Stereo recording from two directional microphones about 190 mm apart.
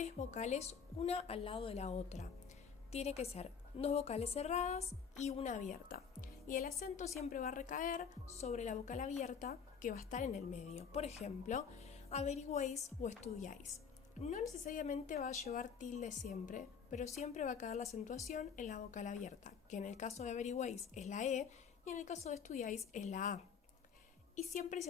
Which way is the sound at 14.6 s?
45° left (ahead or behind).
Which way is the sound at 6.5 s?
50° left (ahead or behind).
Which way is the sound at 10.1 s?
40° left (ahead or behind).